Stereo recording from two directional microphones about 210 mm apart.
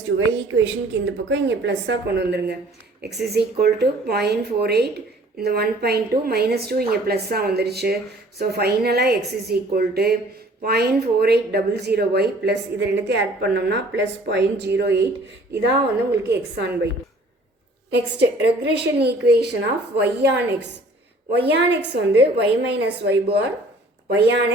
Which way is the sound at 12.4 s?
55° right (ahead or behind).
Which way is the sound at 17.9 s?
55° right (ahead or behind).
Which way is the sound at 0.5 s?
65° right (ahead or behind).